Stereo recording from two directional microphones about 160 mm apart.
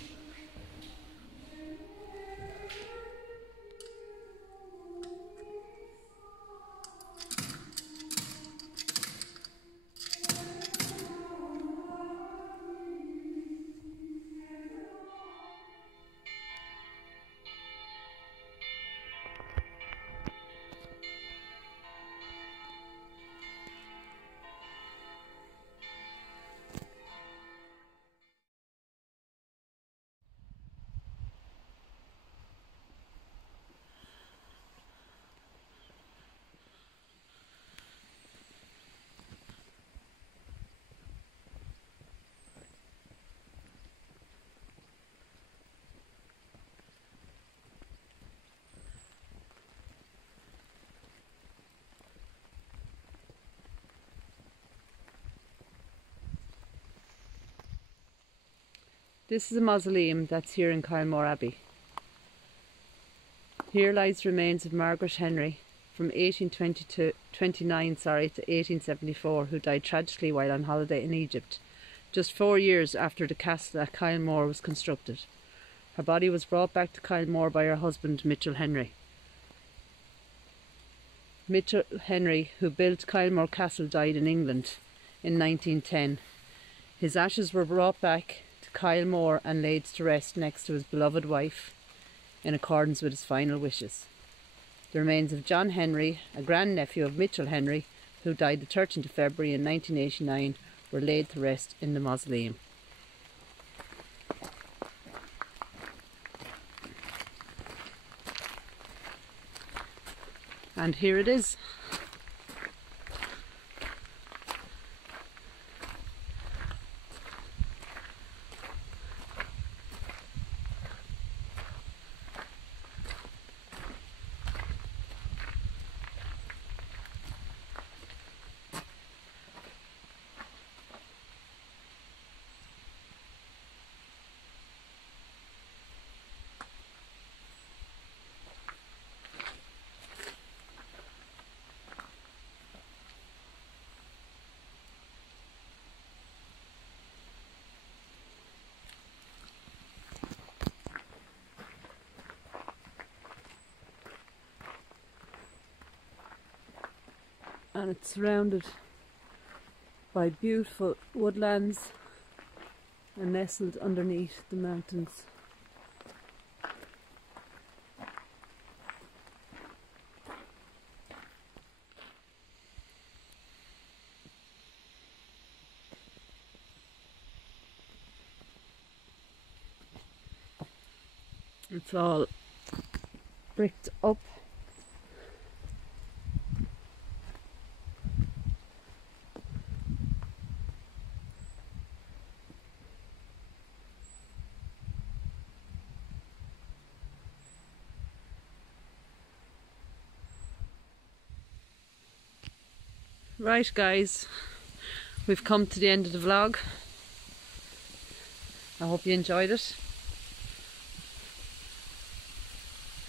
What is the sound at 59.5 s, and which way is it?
Speech, 15° right (ahead or behind).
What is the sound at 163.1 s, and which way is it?
Speech, 10° left (ahead or behind).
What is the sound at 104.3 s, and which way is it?
Walk, 20° right (ahead or behind).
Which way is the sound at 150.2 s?
25° right (ahead or behind).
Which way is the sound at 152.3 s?
10° right (ahead or behind).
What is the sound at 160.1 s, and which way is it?
Speech, 10° left (ahead or behind).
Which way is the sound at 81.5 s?
15° right (ahead or behind).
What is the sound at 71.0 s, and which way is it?
Speech, 15° right (ahead or behind).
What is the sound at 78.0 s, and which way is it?
Speech, 10° right (ahead or behind).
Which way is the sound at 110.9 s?
5° left (ahead or behind).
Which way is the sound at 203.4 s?
5° left (ahead or behind).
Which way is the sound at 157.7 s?
5° left (ahead or behind).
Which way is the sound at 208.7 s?
5° right (ahead or behind).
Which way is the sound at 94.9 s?
10° right (ahead or behind).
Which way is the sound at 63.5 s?
15° right (ahead or behind).